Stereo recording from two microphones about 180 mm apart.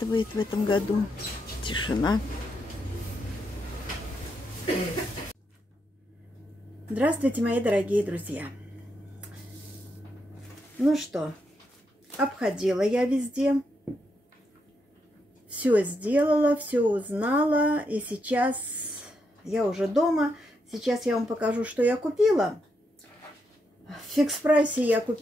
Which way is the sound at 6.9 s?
10° right (ahead or behind).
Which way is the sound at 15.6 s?
10° right (ahead or behind).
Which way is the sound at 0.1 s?
25° left (ahead or behind).